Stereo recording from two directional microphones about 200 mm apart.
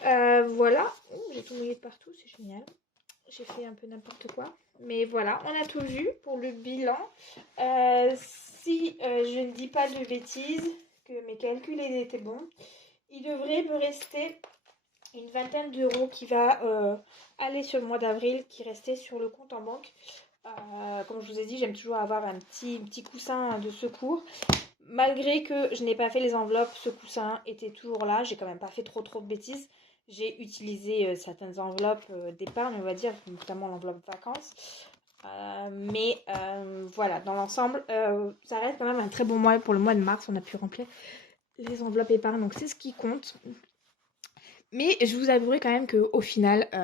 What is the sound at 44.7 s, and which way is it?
Speech, 45° left (ahead or behind).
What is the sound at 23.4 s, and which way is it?
A woman's voice, 25° left (ahead or behind).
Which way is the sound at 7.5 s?
35° left (ahead or behind).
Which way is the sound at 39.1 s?
40° left (ahead or behind).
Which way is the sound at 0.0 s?
40° left (ahead or behind).